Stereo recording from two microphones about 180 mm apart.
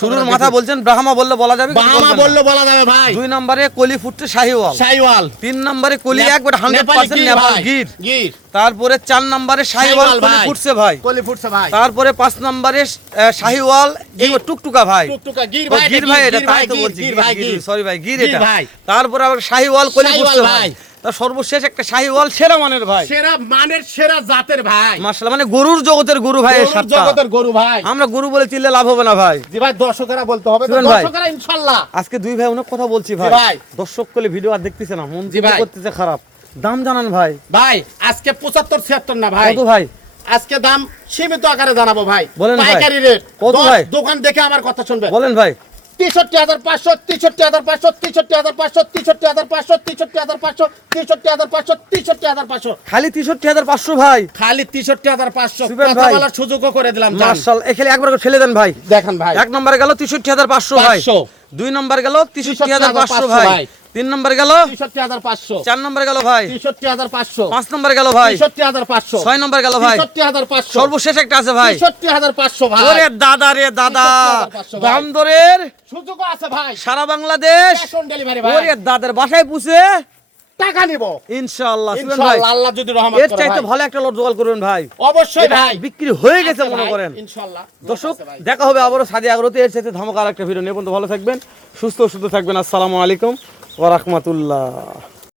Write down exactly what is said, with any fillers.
শুরুর মাথা বলছেন ব্রাহ্মা বললে বলা যাবে, ব্রাহ্মা বললে বলা যাবে ভাই। দুই নম্বরে কলি ফুটছে শাহিওয়াল, শাহিওয়াল। তিন নম্বরে কলি একবার হান্ড্রেড পার্সেন্ট নেপাল গির, গির। তারপরে চার নম্বরে শাহিওয়াল কলি ফুটছে ভাই, কলি ফুটছে ভাই। তারপরে পাঁচ নম্বরে শাহিওয়াল এগুলো টুকটুকা ভাই, টুকটুকা গির ভাই, গির ভাই এটা তাই তো বলছি, গির ভাই, সরি ভাই গির এটা। তারপরে আবার শাহিওয়াল কলি ফুটছে ভাই। তার সর্বশেষ একটা শাহিওয়াল সেরা মানের ভাই, সেরা মানের সেরা জাতের ভাই মাশাআল্লাহ, মানে গরুর জগতের গরু ভাই, এর সাথে জগতের গরু ভাই। আমরা গরু বলে চিল্লে লাভ হবে না ভাই, জি ভাই দর্শকরা বলতে হবে, দর্শকরা ইনশাআল্লাহ। আজকে দুই ভাই অনেক কথা বলছি ভাই, দর্শক কলে ভিডিও আর দেখতেছে না, মন করতেছে খারাপ। দাম জানান ভাই। ভাই আজকে পঁচাত্তর ছিয়াত্তর না ভাই, কত ভাই? আজকে দাম সীমিত আকারে জানাবো ভাই, পাইকারি রেট কত ভাই? দোকান দেখে আমার কথা শুনবে, বলেন ভাই। তেষট্টি হাজার পাঁচশো, তেষট্টি হাজার পাঁচশো, তেষট্টি হাজার পাঁচশো, তেষট্টি হাজার পাঁচশো, তেষট্টি হাজার পাঁচশো, তেষট্টি হাজার পাঁচশো, তেষট্টি হাজার পাঁচশো, খালি তেষট্টি হাজার পাঁচশো ভাই, খালি তেষট্টি হাজার পাঁচশো। কথা বলার সুযোগও করে দিলাম মাশাআল্লাহ। এখানে একবার করে ঠেলে দেন ভাই, দেখেন ভাই। এক নম্বরে গেল তেষট্টি হাজার পাঁচশো ভাই, দুই নম্বর গেল তেষট্টি হাজার পাঁচশো ভাই, তিন নম্বর গেল তেষট্টি হাজার পাঁচশো, চার নম্বর গেল ভাই তেষট্টি হাজার পাঁচশো, পাঁচ নম্বর গেল ভাই তেষট্টি হাজার পাঁচশো, ছয় নম্বর গেল ভাই তেষট্টি হাজার পাঁচশো, সর্বশেষ একটা আছে ভাই তেষট্টি হাজার পাঁচশো ভাই। ওরে দাদা রে দাদা, দাম দরের সুযোগ আছে ভাই, সারা বাংলাদেশ ক্যাশ অন ডেলিভারি ভাই। ওরে দাদার বাসায় পৌঁছে টাকা নিব ইনশাআল্লাহ, ইনশাআল্লাহ আল্লাহ যদি রহমত করে। এর চাইতে ভালো একটা লট জোগাড় করবেন ভাই, অবশ্যই ভাই। বিক্রি হয়ে গেছে মনে করেন ইনশাআল্লাহ। দর্শক দেখা হবে আবারো সাদি আগ্রহতে, এর চাইতে ধামাকা আরেকটা ভিডিও নিয়ে। ভালো থাকবেন, সুস্থ সুস্থ থাকবেন। আসসালামু আলাইকুম ওয়া রাহমাতুল্লাহ।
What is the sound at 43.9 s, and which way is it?
Speech, 45° right (ahead or behind).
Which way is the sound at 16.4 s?
35° right (ahead or behind).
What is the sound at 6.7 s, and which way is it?
A man's voice, 35° right (ahead or behind).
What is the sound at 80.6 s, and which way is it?
Speech, 20° left (ahead or behind).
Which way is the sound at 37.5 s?
55° right (ahead or behind).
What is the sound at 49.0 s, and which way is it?
A man's voice, 15° right (ahead or behind).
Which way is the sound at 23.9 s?
55° right (ahead or behind).